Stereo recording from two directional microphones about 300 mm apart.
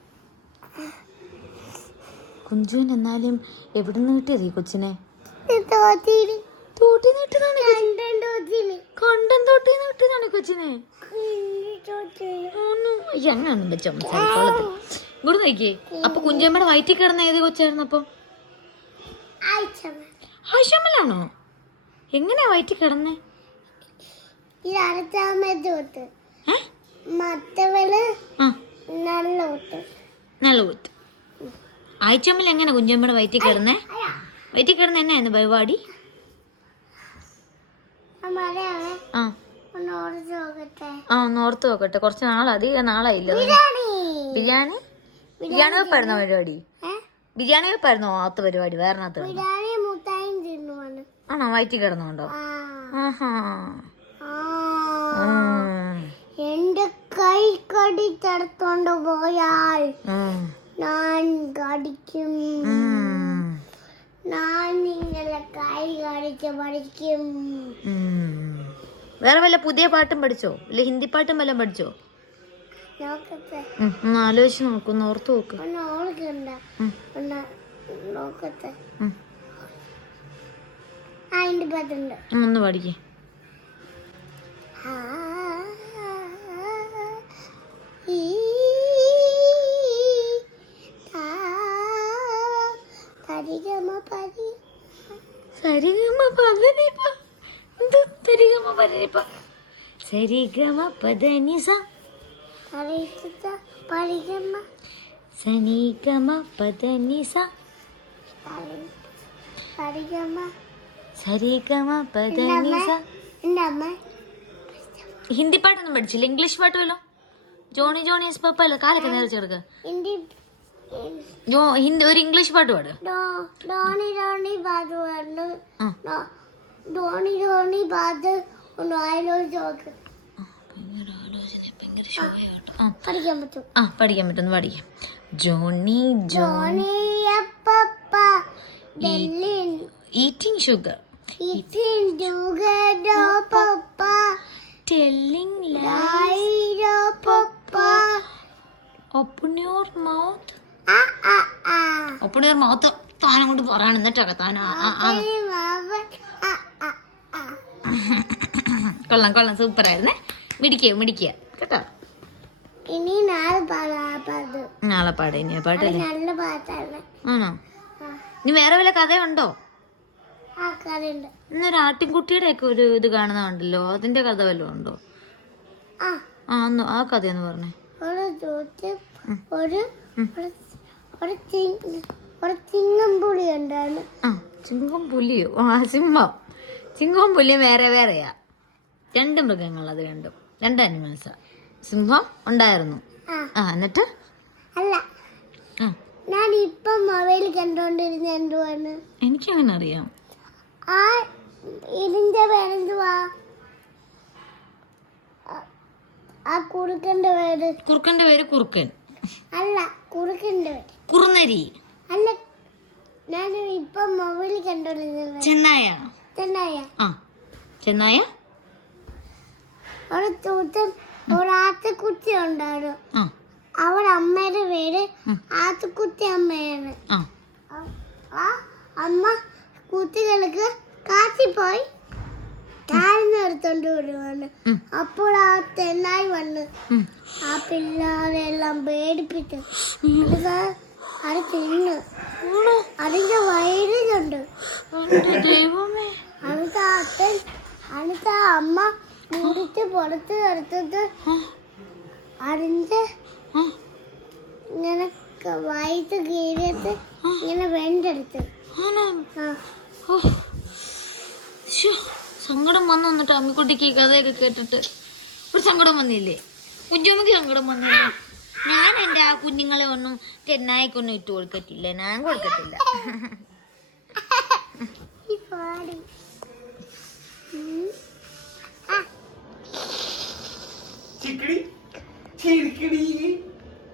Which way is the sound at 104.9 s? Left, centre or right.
Centre.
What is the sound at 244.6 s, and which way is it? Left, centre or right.
Gasp, centre.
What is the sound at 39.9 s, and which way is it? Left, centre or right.
A child's voice, centre.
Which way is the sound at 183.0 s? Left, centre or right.
Centre.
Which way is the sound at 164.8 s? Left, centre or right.
Centre.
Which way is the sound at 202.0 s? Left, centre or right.
Centre.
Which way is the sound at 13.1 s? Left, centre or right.
Centre.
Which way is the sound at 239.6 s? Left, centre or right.
Centre.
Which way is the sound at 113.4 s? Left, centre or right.
Centre.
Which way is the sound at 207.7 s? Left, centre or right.
Left.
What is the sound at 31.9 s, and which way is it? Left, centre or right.
A woman's voice, centre.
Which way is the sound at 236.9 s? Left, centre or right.
Centre.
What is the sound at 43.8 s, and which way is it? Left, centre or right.
Babbling, centre.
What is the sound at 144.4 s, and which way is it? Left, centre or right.
Babbling, centre.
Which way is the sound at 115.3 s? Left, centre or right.
Centre.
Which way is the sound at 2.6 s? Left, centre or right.
Centre.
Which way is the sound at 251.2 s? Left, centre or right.
Centre.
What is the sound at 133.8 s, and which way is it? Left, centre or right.
A child's voice, centre.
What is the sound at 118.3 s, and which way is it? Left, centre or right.
A child's voice, centre.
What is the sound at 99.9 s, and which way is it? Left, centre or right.
Speech, centre.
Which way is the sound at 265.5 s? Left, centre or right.
Centre.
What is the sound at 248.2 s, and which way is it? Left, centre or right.
A child's voice, centre.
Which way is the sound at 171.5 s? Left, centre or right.
Centre.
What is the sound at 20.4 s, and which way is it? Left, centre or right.
A woman's voice, centre.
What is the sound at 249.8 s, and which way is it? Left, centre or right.
A child's voice, centre.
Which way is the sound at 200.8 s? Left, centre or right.
Centre.